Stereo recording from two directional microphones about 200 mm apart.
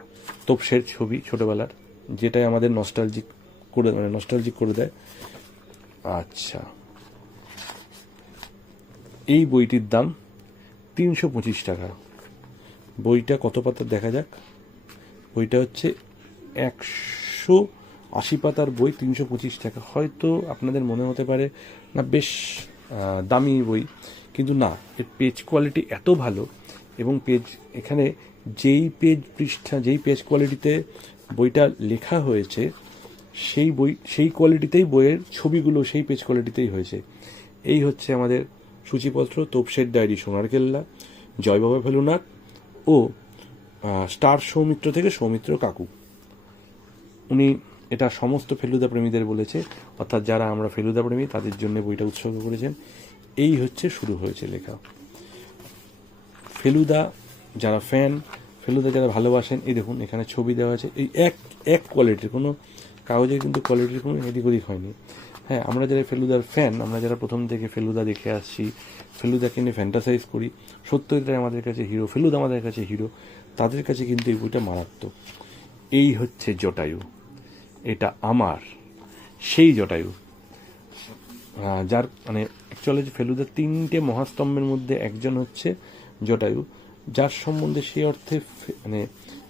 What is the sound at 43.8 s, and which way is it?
Speech, 35° left (ahead or behind).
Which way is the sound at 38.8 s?
30° left (ahead or behind).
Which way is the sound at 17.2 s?
30° left (ahead or behind).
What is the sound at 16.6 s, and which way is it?
Speech, 15° left (ahead or behind).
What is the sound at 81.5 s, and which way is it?
Speech, 25° left (ahead or behind).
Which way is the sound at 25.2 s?
5° left (ahead or behind).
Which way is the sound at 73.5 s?
35° left (ahead or behind).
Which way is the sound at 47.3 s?
15° left (ahead or behind).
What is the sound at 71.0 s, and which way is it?
Speech, 15° left (ahead or behind).